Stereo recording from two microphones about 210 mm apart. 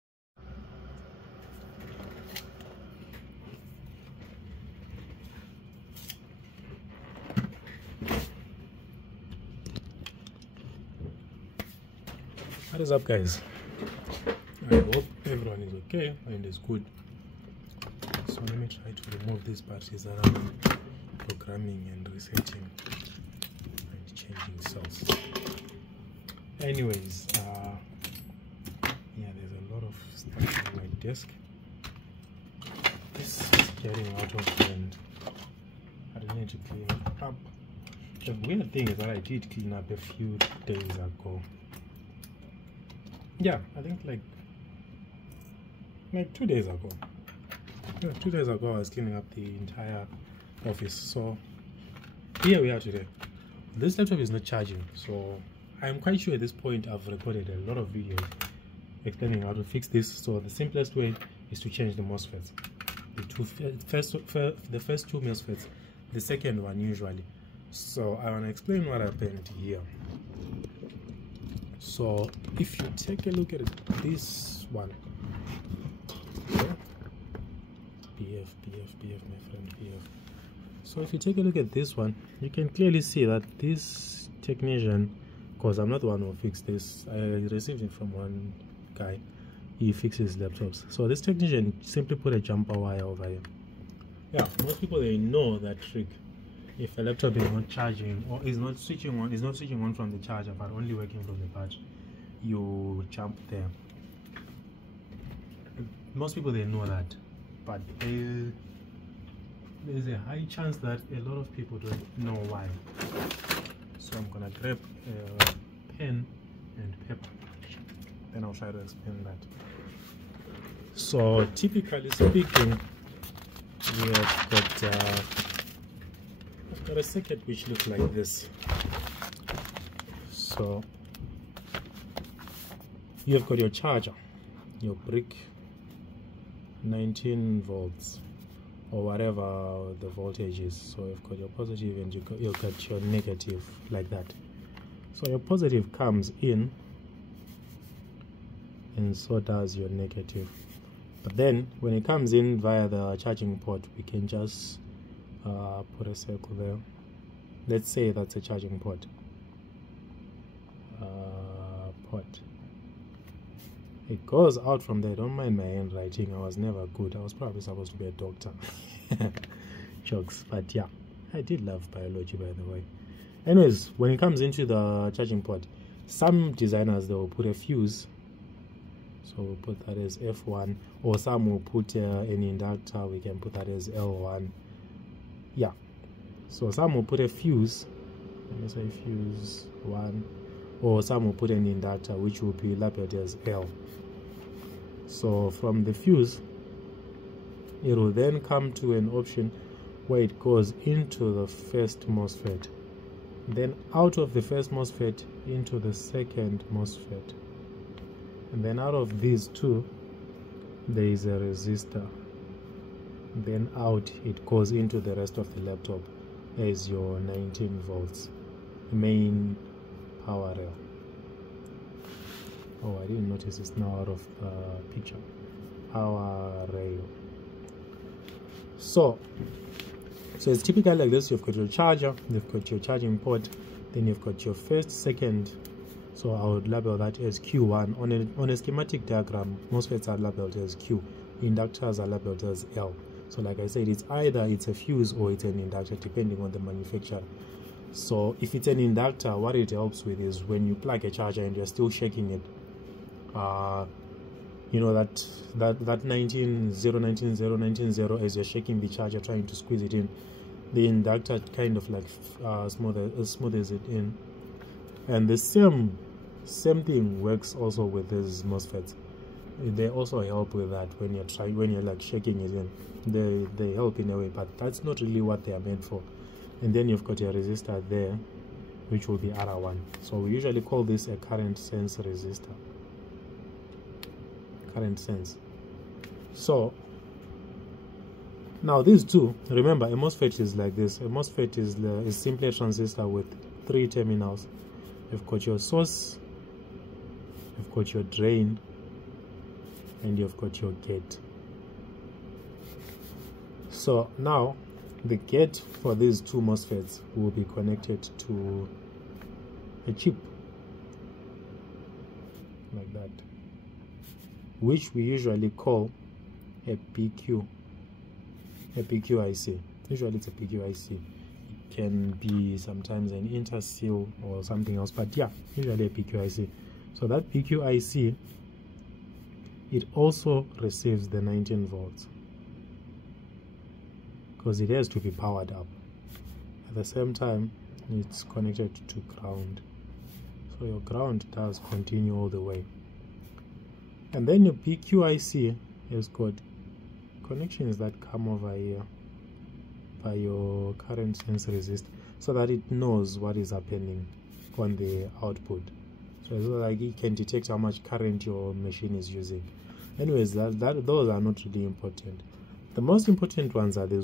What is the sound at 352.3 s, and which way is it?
Speech, 20° left (ahead or behind).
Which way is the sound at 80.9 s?
25° left (ahead or behind).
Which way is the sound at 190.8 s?
20° left (ahead or behind).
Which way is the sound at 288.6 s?
20° left (ahead or behind).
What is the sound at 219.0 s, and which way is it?
Speech, 20° left (ahead or behind).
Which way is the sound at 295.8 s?
15° left (ahead or behind).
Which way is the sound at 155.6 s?
20° left (ahead or behind).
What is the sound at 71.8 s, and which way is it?
Speech, 50° left (ahead or behind).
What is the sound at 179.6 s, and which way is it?
Speech, 20° left (ahead or behind).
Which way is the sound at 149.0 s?
15° left (ahead or behind).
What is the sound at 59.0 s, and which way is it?
Speech, 35° left (ahead or behind).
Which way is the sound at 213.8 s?
15° left (ahead or behind).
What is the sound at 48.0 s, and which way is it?
Speech, 50° left (ahead or behind).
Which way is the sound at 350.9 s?
20° left (ahead or behind).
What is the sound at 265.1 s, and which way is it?
A man's voice, 15° left (ahead or behind).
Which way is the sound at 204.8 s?
15° left (ahead or behind).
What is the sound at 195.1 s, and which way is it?
A man's voice, 15° left (ahead or behind).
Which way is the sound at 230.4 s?
15° left (ahead or behind).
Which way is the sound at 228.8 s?
20° left (ahead or behind).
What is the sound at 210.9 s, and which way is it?
Speech, 15° left (ahead or behind).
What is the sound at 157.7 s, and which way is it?
Speech, 20° left (ahead or behind).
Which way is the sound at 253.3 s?
15° left (ahead or behind).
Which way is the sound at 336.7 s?
20° left (ahead or behind).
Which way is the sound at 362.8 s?
15° left (ahead or behind).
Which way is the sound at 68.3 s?
45° left (ahead or behind).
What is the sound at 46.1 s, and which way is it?
Speech, 35° left (ahead or behind).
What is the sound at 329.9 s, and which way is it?
Speech, 15° left (ahead or behind).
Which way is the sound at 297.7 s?
10° left (ahead or behind).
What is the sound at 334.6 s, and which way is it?
Speech, 15° left (ahead or behind).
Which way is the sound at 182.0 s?
20° left (ahead or behind).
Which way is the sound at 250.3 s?
20° left (ahead or behind).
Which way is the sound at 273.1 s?
20° left (ahead or behind).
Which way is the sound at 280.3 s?
20° left (ahead or behind).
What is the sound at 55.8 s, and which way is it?
Speech, 45° left (ahead or behind).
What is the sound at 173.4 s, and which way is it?
A man's voice, 15° left (ahead or behind).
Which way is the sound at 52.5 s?
40° left (ahead or behind).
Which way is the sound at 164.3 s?
15° left (ahead or behind).